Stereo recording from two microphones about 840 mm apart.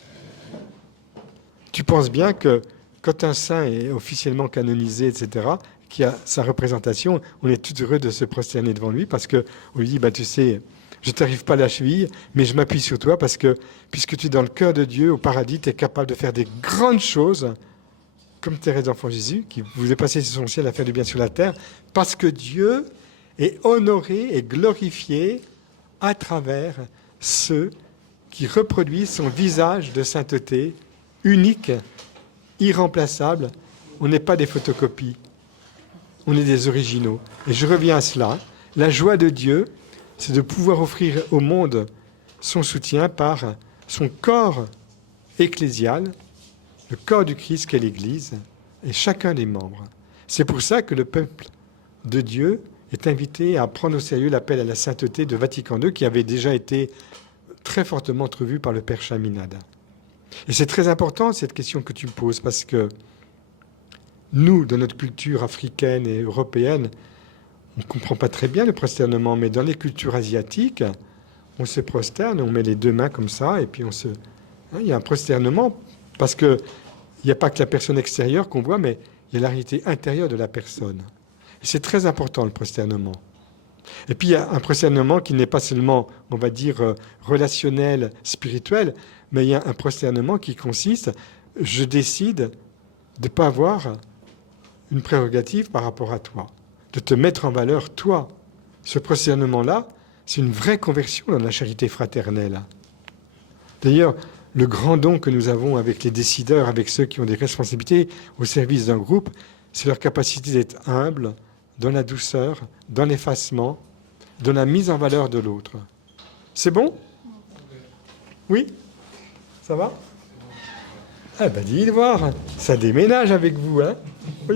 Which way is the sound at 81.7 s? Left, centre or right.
Left.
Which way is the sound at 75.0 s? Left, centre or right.
Left.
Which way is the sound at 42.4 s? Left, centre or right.
Left.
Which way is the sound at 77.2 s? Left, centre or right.
Left.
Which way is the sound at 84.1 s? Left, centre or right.
Left.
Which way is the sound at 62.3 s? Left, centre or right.
Left.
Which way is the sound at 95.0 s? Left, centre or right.
Left.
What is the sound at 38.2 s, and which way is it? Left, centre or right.
Speech, left.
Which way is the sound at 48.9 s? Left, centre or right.
Left.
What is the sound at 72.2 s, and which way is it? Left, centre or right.
Speech, left.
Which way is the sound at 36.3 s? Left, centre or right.
Left.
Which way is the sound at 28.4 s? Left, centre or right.
Left.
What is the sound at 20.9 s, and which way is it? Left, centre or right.
Speech, left.